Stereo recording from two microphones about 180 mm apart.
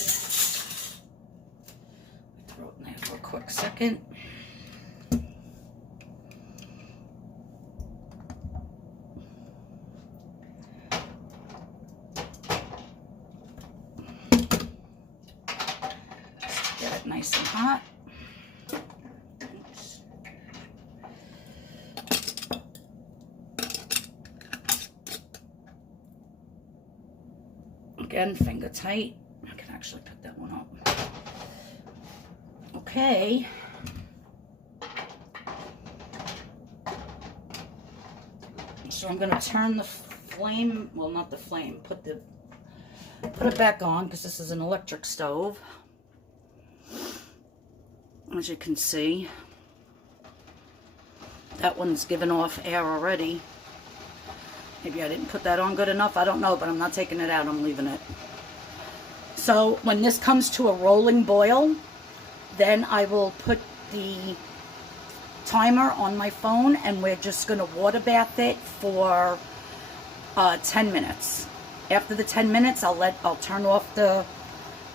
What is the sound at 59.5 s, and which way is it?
Speech, 15° right (ahead or behind).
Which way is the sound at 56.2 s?
10° right (ahead or behind).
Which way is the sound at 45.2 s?
15° right (ahead or behind).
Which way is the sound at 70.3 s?
10° right (ahead or behind).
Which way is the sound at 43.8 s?
30° right (ahead or behind).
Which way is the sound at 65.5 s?
15° right (ahead or behind).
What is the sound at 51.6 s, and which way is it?
Speech, 5° right (ahead or behind).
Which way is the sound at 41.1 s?
55° right (ahead or behind).